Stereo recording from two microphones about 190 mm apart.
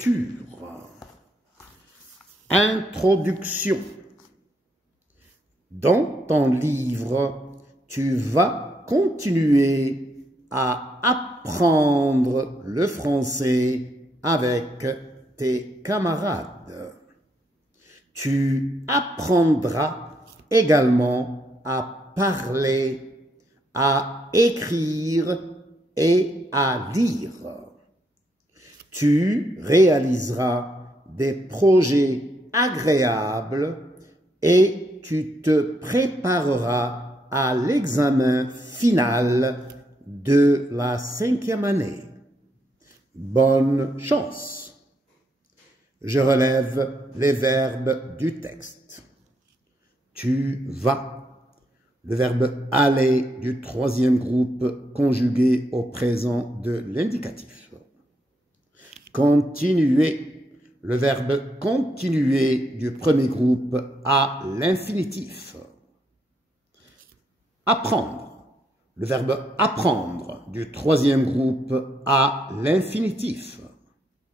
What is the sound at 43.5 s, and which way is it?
Mantra, 15° right (ahead or behind).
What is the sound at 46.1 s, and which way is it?
Mantra, 15° right (ahead or behind).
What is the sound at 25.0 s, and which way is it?
A man's voice, 15° right (ahead or behind).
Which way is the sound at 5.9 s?
10° right (ahead or behind).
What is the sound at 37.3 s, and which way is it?
Mantra, 15° right (ahead or behind).